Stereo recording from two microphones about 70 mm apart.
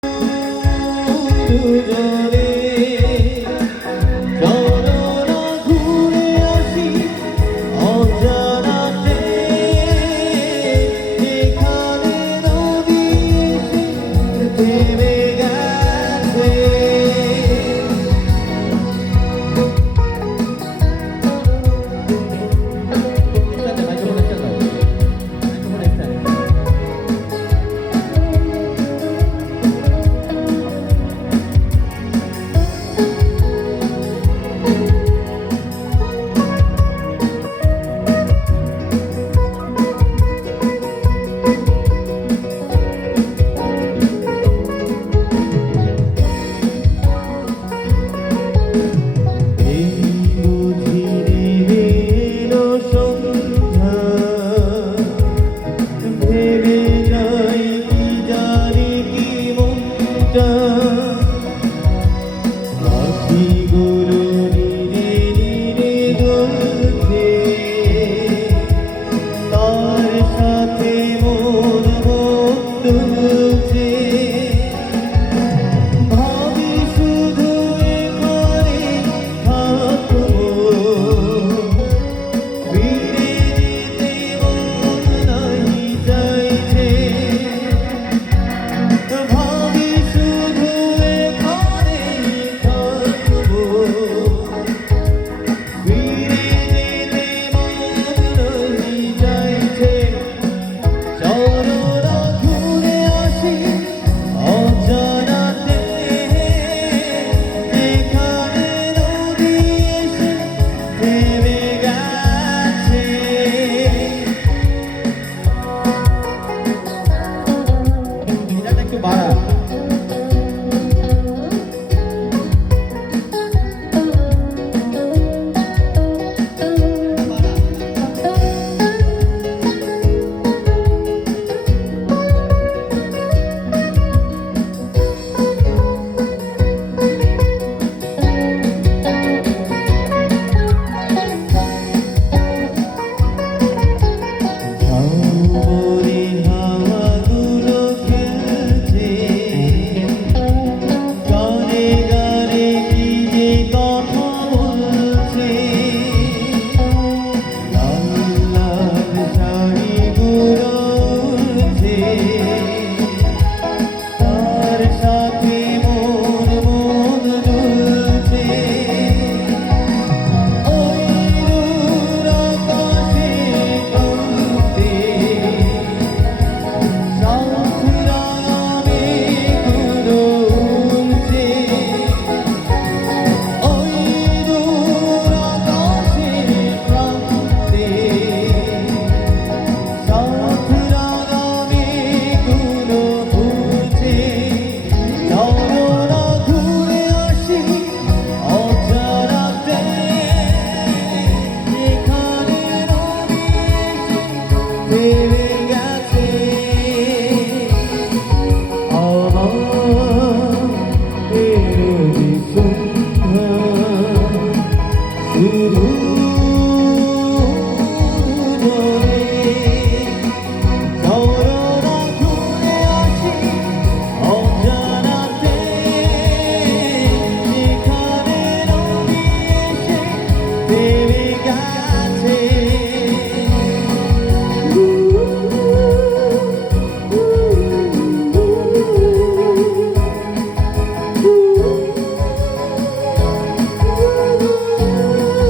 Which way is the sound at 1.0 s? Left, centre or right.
Left.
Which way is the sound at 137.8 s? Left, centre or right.
Centre.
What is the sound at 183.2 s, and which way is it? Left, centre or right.
Music, left.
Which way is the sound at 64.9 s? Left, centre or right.
Left.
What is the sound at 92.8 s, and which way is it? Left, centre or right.
Music, left.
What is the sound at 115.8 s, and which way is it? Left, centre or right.
Music, left.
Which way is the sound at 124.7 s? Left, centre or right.
Left.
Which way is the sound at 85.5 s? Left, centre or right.
Centre.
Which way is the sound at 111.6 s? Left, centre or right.
Left.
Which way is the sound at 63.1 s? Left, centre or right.
Left.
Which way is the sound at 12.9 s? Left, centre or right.
Left.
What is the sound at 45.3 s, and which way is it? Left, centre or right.
Music, left.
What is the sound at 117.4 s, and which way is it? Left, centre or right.
Music, left.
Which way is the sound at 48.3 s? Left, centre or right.
Left.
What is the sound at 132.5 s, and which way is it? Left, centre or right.
Music, left.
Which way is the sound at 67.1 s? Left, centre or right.
Left.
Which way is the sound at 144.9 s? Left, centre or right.
Centre.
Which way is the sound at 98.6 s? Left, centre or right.
Left.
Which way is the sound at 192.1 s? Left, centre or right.
Left.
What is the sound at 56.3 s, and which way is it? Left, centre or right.
Music, left.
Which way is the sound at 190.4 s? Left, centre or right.
Left.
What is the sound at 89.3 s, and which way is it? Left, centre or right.
Music, centre.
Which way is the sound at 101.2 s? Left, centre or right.
Centre.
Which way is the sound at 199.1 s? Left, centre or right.
Left.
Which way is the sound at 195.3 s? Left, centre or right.
Left.